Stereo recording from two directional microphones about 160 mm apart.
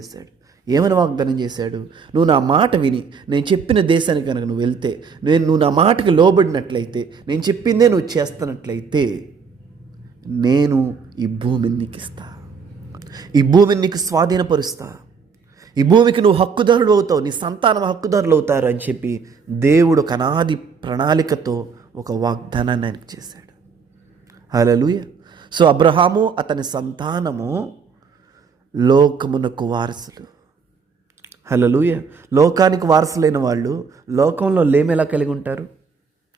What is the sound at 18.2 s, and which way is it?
Speech, 15° right (ahead or behind).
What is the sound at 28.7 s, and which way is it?
Speech, 25° right (ahead or behind).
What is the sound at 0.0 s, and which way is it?
A man's voice, 20° right (ahead or behind).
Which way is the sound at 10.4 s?
25° right (ahead or behind).